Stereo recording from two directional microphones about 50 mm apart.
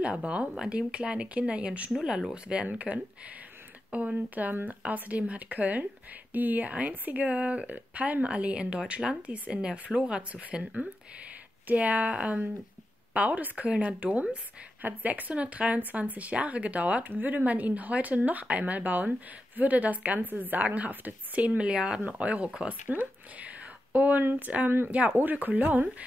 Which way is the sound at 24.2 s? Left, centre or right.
Right.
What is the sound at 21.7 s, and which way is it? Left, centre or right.
Speech, centre.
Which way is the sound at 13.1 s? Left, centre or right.
Right.